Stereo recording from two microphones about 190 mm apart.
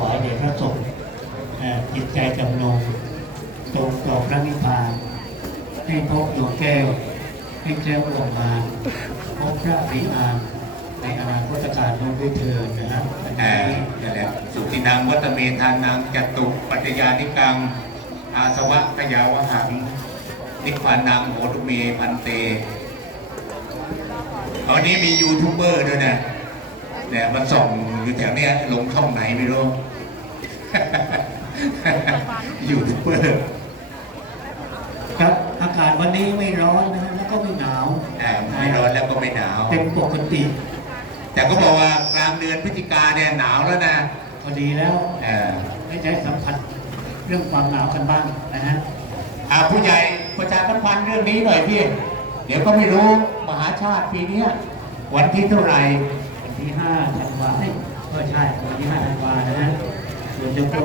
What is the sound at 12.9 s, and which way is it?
A man's voice, 65° right (ahead or behind).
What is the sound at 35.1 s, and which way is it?
A man's voice, 65° right (ahead or behind).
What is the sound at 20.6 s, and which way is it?
A man's voice, 65° right (ahead or behind).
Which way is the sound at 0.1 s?
35° right (ahead or behind).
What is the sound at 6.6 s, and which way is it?
A man's voice, 60° right (ahead or behind).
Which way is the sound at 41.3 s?
65° right (ahead or behind).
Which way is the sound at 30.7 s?
60° right (ahead or behind).